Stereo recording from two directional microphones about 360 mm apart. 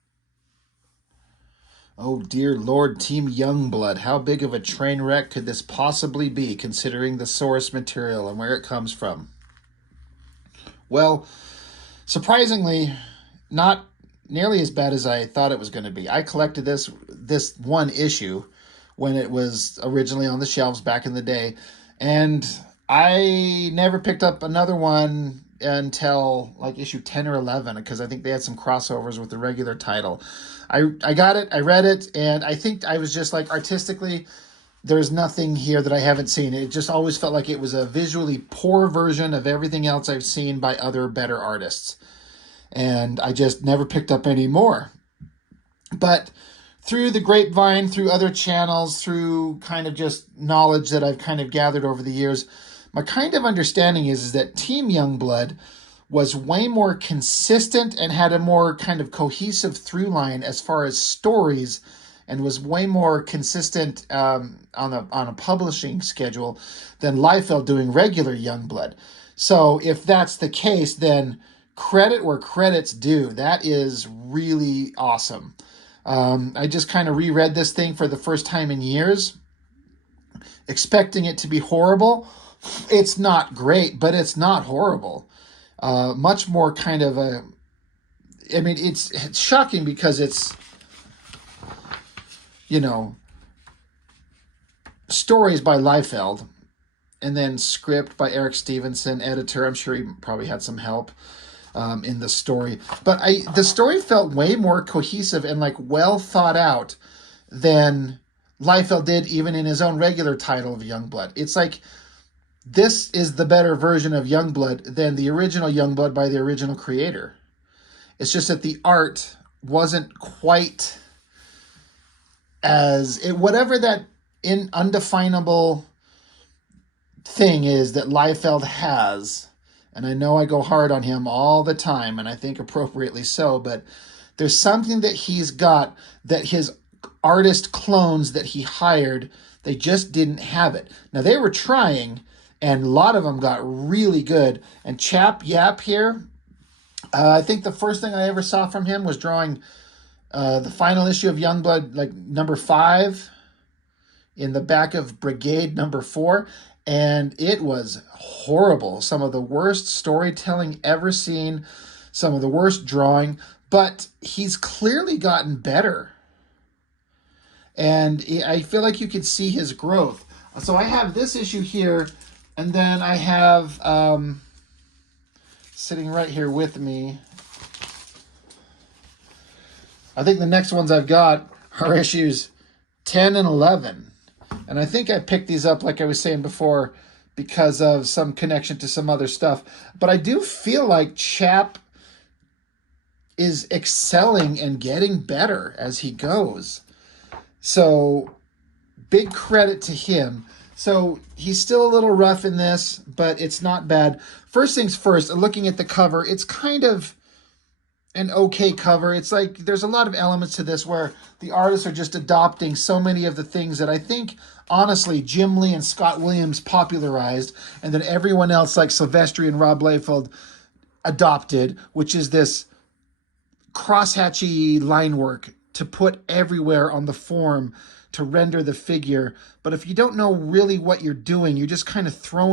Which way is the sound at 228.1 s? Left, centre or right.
Right.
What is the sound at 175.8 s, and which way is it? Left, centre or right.
Speech, centre.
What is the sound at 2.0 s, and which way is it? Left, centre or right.
Speech, centre.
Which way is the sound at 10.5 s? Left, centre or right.
Centre.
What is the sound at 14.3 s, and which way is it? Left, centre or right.
Speech, centre.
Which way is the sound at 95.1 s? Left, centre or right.
Centre.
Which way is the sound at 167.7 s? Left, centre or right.
Centre.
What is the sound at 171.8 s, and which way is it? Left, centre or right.
Speech, right.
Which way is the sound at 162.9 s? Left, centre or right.
Centre.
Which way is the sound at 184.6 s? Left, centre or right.
Centre.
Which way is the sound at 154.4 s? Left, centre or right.
Centre.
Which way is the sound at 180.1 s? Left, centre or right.
Centre.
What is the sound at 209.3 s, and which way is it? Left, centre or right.
Speech, centre.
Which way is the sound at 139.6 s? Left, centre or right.
Centre.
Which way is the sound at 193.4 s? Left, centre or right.
Centre.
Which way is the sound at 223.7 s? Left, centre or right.
Centre.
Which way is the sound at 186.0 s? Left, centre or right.
Centre.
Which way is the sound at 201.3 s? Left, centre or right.
Centre.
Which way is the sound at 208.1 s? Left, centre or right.
Right.